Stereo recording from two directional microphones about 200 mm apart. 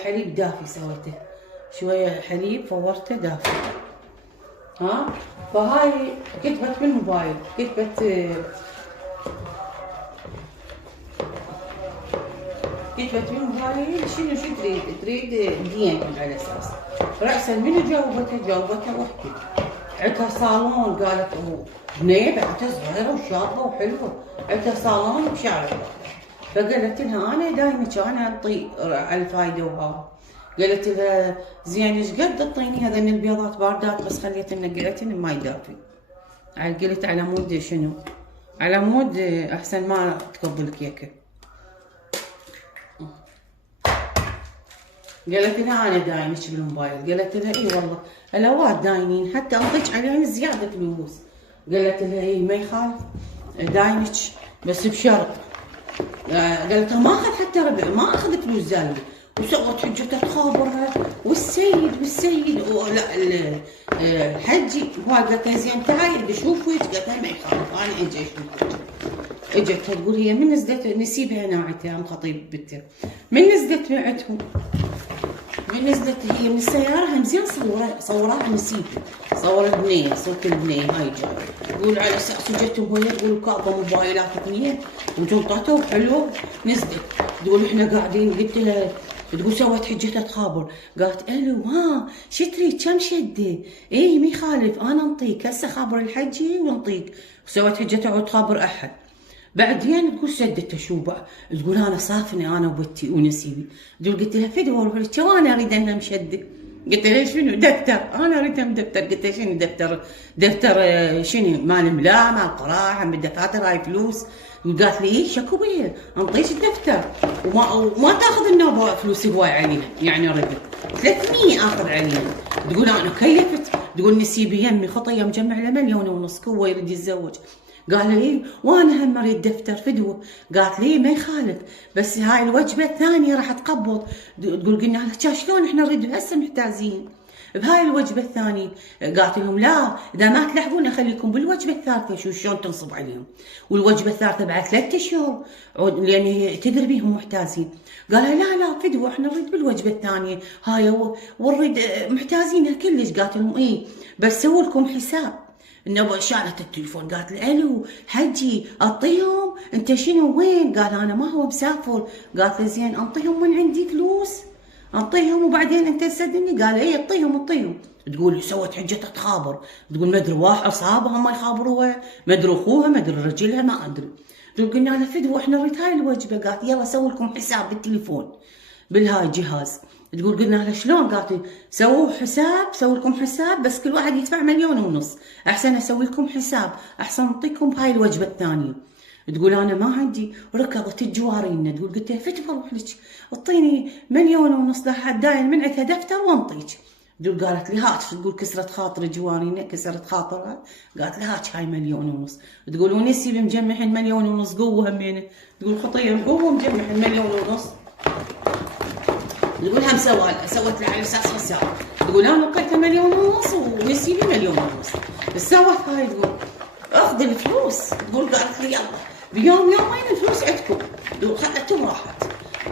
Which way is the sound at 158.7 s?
55° right (ahead or behind).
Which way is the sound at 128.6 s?
55° right (ahead or behind).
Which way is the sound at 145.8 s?
60° right (ahead or behind).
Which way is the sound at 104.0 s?
60° right (ahead or behind).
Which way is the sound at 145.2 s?
50° right (ahead or behind).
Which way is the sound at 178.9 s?
55° right (ahead or behind).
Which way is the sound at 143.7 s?
55° right (ahead or behind).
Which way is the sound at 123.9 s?
55° right (ahead or behind).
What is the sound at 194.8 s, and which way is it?
A woman's voice, 60° right (ahead or behind).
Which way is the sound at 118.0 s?
55° right (ahead or behind).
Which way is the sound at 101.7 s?
55° right (ahead or behind).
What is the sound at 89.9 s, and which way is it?
A woman's voice, 55° right (ahead or behind).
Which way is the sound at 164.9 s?
55° right (ahead or behind).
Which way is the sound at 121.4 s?
55° right (ahead or behind).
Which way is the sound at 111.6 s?
60° right (ahead or behind).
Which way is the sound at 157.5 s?
55° right (ahead or behind).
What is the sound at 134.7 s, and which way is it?
A woman's voice, 55° right (ahead or behind).